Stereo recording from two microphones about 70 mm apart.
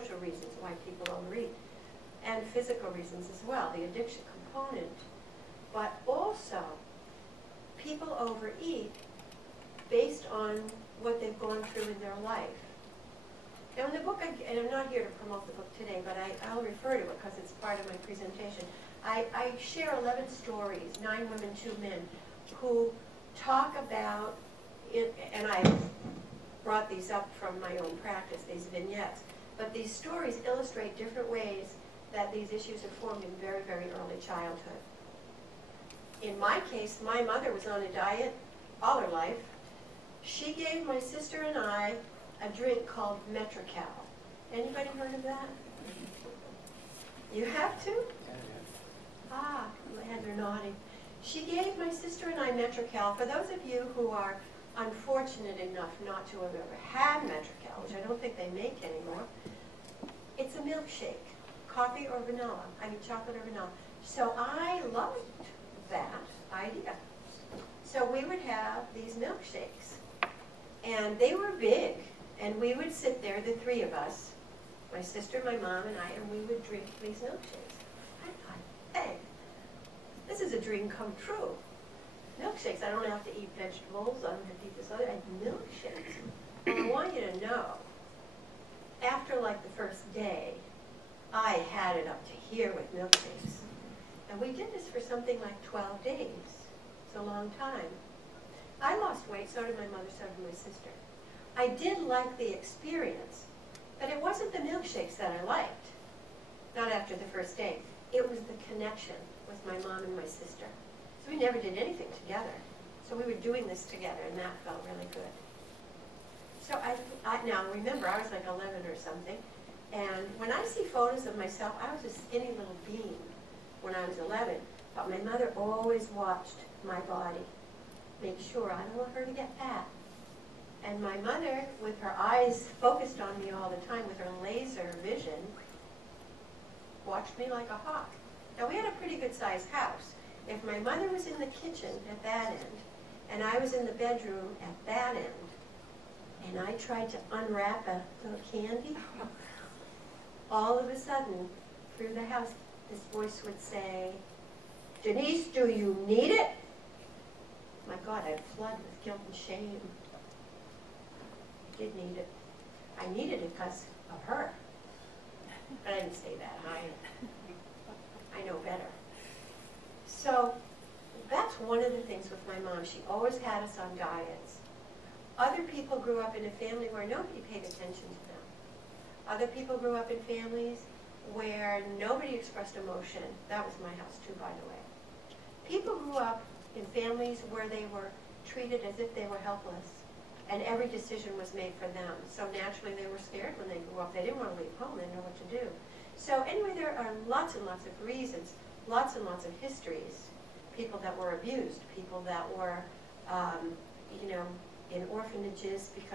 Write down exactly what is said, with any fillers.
social reasons why people don't read, and physical reasons as well, the addiction component. But also, people overeat based on what they've gone through in their life. Now in the book, I, and I'm not here to promote the book today, but I, I'll refer to it because it's part of my presentation. I, I share eleven stories, nine women, two men, who talk about, it, and I brought these up from my own practice, these vignettes, but these stories illustrate different ways that these issues are formed in very, very early childhood. In my case, my mother was on a diet all her life. She gave my sister and I a drink called Metrocal. Anybody heard of that? You have to? Ah, my hands are nodding. She gave my sister and I Metrocal. For those of you who are unfortunate enough not to have ever had Metrocal, which I don't think they make anymore, it's a milkshake, coffee or vanilla. I mean chocolate or vanilla. So I liked that idea. So we would have these milkshakes, and they were big, and we would sit there, the three of us, my sister, my mom, and I, and we would drink these milkshakes. I thought, hey, this is a dream come true. Milkshakes, I don't have to eat vegetables, I don't have to eat this other, I have milkshakes. And I want you to know, after like the first day, I had it up to here with milkshakes. And we did this for something like twelve days. It's a long time. I lost weight, so did my mother, so did my sister. I did like the experience, but it wasn't the milkshakes that I liked. Not after the first day. It was the connection with my mom and my sister. So we never did anything together. So we were doing this together, and that felt really good. So I, I now remember, I was like eleven or something, and when I see photos of myself, I was a skinny little bean when I was eleven. But my mother always watched my body, make sure I don't want her to get fat. And my mother, with her eyes focused on me all the time, with her laser vision, watched me like a hawk. Now we had a pretty good sized house. If my mother was in the kitchen at that end, and I was in the bedroom at that end, and I tried to unwrap a little candy, all of a sudden, through the house, this voice would say, "Denise, do you need it?" My God, I'd flood with guilt and shame. I did need it. I needed it because of her. But I didn't say that. I, I know better. So that's one of the things with my mom. She always had us on diets. Other people grew up in a family where nobody paid attention to them. Other people grew up in families where nobody expressed emotion. That was my house too, by the way. People grew up in families where they were treated as if they were helpless, and every decision was made for them. So naturally they were scared when they grew up. They didn't want to leave home. They didn't know what to do. So anyway, there are lots and lots of reasons, lots and lots of histories. People that were abused, people that were, um, you know, in orphanages because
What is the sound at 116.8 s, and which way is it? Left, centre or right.
A woman's voice, centre.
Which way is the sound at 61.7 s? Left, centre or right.
Centre.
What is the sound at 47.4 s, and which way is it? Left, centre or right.
A woman's voice, centre.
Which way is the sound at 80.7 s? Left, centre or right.
Centre.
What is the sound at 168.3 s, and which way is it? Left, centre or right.
A woman's voice, centre.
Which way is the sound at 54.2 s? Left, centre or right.
Centre.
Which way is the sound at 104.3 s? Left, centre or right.
Centre.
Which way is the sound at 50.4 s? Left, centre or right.
Centre.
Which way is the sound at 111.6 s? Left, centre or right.
Centre.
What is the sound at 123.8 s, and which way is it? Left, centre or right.
A woman's voice, centre.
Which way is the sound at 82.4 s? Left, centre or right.
Centre.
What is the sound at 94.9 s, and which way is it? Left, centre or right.
A woman's voice, centre.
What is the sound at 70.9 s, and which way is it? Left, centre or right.
A woman's voice, centre.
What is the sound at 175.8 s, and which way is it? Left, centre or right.
A woman's voice, centre.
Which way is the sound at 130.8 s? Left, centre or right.
Centre.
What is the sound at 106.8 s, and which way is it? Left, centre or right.
A woman's voice, centre.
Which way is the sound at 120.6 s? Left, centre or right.
Centre.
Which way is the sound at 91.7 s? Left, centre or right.
Centre.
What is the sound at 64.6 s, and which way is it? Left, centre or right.
A woman's voice, centre.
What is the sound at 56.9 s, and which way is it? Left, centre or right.
A woman's voice, centre.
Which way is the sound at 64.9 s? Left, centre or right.
Centre.